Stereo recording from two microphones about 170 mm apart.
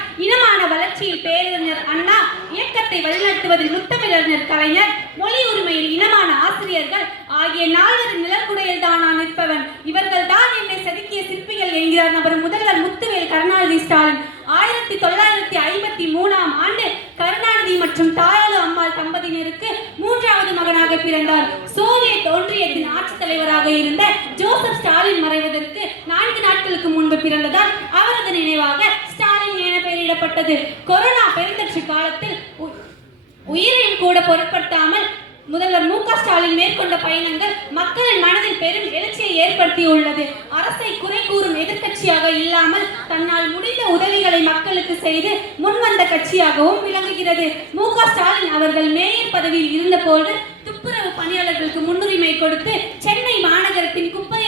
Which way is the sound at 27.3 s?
35° right (ahead or behind).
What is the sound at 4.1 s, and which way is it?
A woman's voice, 40° right (ahead or behind).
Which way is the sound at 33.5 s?
35° right (ahead or behind).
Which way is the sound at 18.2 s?
40° right (ahead or behind).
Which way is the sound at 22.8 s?
40° right (ahead or behind).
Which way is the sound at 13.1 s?
35° right (ahead or behind).